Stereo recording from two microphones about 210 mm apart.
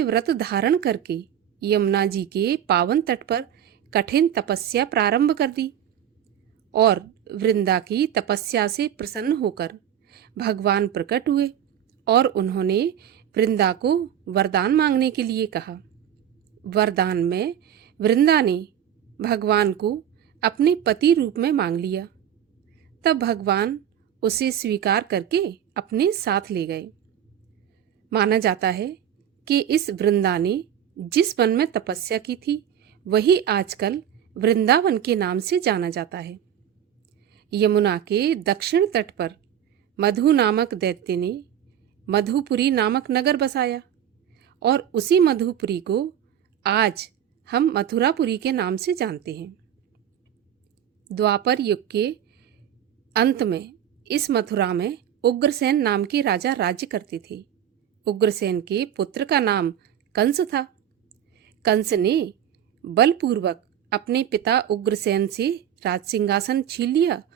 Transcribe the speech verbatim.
व्रत धारण करके यमुना जी के पावन तट पर कठिन तपस्या प्रारंभ कर दी और वृंदा की तपस्या से प्रसन्न होकर भगवान प्रकट हुए और उन्होंने वृंदा को वरदान मांगने के लिए कहा। वरदान में वृंदा ने भगवान को अपने पति रूप में मांग लिया। तब भगवान उसे स्वीकार करके अपने साथ ले गए। माना जाता है कि इस वृंदा ने जिस वन में तपस्या की थी वही आजकल वृंदावन के नाम से जाना जाता है। यमुना के दक्षिण तट पर मधु नामक दैत्य ने मधुपुरी नामक नगर बसाया और उसी मधुपुरी को आज हम मथुरापुरी के नाम से जानते हैं। द्वापर युग के अंत में इस मथुरा में उग्रसेन नाम के राजा राज्य करते थे। उग्रसेन के पुत्र का नाम कंस था। कंस ने बलपूर्वक अपने पिता उग्रसेन से राजसिंहासन छीन लिया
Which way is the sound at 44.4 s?
50° right (ahead or behind).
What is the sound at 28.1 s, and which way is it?
A woman's voice, 50° right (ahead or behind).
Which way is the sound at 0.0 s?
50° right (ahead or behind).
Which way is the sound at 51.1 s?
50° right (ahead or behind).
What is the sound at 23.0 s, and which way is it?
A woman's voice, 50° right (ahead or behind).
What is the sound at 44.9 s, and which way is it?
Speech, 50° right (ahead or behind).